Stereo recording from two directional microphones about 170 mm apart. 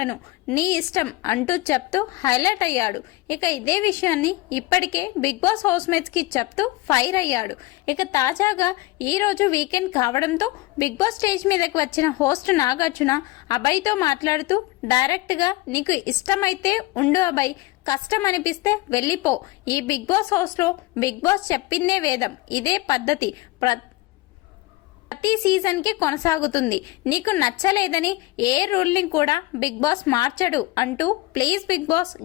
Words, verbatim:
నీ ఇష్టం అంటూ చెప్తూ హైలైట్ అయ్యాడు. ఇక ఇదే విషయాన్ని ఇప్పటికే బిగ్ బాస్ హౌస్ మేట్స్ కి చెప్తూ ఫైర్ అయ్యాడు. ఇక తాజాగా ఈ రోజు వీకెండ్ కావడంతో బిగ్ బాస్ స్టేజ్ మీదకి వచ్చిన హోస్ట్ నాగార్జున అభయ్తో మాట్లాడుతూ డైరెక్ట్ గా నీకు ఇష్టమైతే ఉండు అభయ్, కష్టం అనిపిస్తే వెళ్ళిపో. ఈ బిగ్ బాస్ హౌస్ లో బిగ్ బాస్ చెప్పిందే వేదం, ఇదే పద్ధతి ప్రతి సీజన్ కి కొనసాగుతుంది. నీకు నచ్చలేదని ఏ రూల్ ని కూడా బిగ్ బాస్ మార్చడు అంటూ ప్లీజ్ బిగ్ బాస్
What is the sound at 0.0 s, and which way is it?
A woman's voice, 15° left (ahead or behind).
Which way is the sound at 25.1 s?
20° left (ahead or behind).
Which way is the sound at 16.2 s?
20° left (ahead or behind).